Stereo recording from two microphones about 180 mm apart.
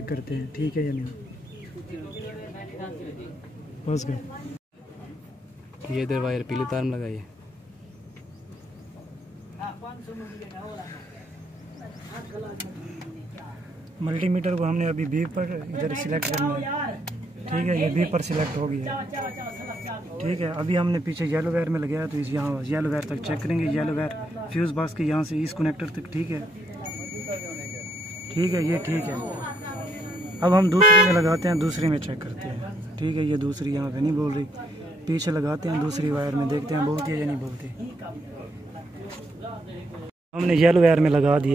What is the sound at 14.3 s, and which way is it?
A man's voice, 40° right (ahead or behind).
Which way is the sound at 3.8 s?
40° left (ahead or behind).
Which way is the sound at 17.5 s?
40° right (ahead or behind).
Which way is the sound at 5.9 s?
Centre (ahead or behind).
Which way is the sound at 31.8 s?
30° right (ahead or behind).